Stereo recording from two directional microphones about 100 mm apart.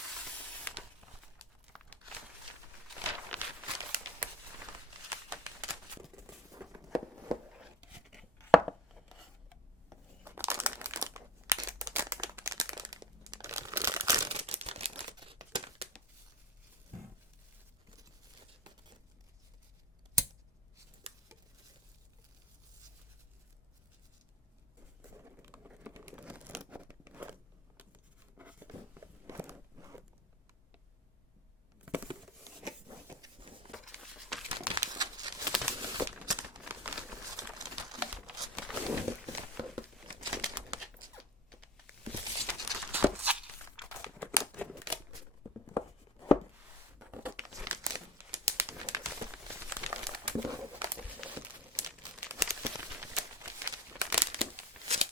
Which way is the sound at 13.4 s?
30° right (ahead or behind).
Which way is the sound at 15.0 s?
55° right (ahead or behind).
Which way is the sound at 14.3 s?
75° right (ahead or behind).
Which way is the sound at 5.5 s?
40° right (ahead or behind).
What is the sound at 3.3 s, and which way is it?
Walk, 10° left (ahead or behind).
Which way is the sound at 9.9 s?
20° right (ahead or behind).